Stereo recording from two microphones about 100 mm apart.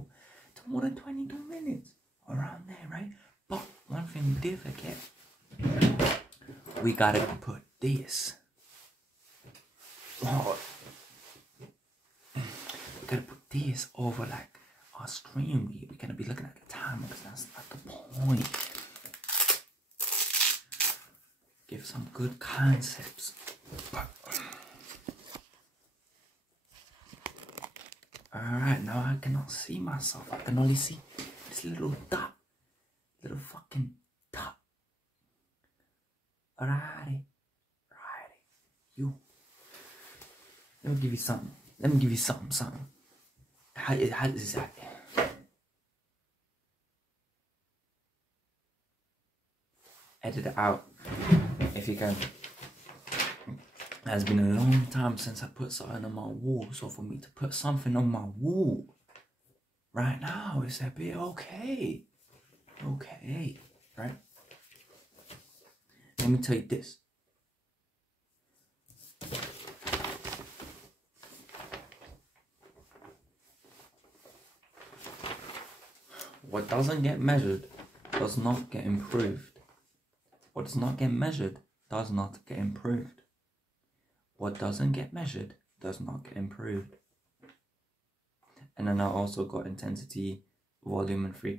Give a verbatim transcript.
to more than twenty-two minutes, around there, right? But one thing we did forget, we gotta put this. Oh, we gotta put this over like our screen. We we're gonna be looking at the time because that's not the point. Give some good concepts. Alright, now I cannot see myself. I can only see this little dot. Little fucking dot. Alrighty. Alrighty. You. Let me give you something. Let me give you something, something. How, how is that? Edit it out. If you can. It has been a long time since I put something on my wall, so for me to put something on my wall right now is a bit okay. Okay, right? Let me tell you this. What doesn't get measured does not get improved. What does not get measured does not get improved. What doesn't get measured does not get improved. And then I also got intensity, volume, and frequency.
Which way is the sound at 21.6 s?
5° left (ahead or behind).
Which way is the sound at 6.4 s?
45° left (ahead or behind).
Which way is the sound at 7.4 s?
Centre (ahead or behind).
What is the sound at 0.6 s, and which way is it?
Speech, 10° left (ahead or behind).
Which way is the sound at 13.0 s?
10° left (ahead or behind).